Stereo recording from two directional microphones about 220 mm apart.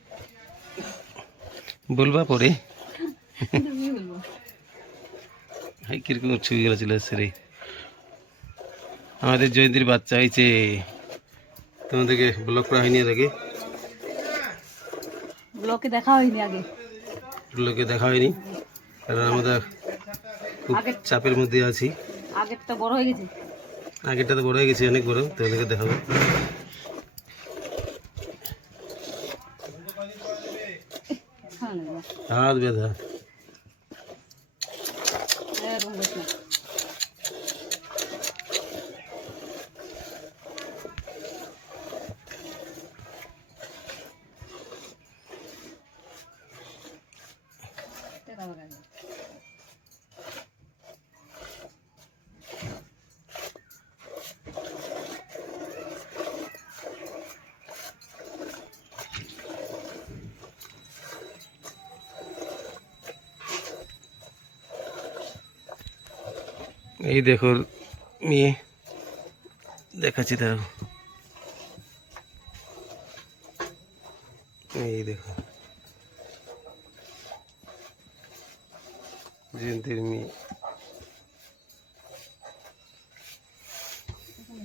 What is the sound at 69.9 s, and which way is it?
Speech, 10° left (ahead or behind).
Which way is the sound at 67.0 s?
5° left (ahead or behind).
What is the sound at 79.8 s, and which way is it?
Speech, 10° left (ahead or behind).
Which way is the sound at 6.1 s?
5° left (ahead or behind).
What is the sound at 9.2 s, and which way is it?
A man's voice, 5° left (ahead or behind).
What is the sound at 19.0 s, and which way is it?
Speech, 40° right (ahead or behind).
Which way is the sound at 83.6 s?
10° left (ahead or behind).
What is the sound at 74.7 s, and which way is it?
Speech, 15° left (ahead or behind).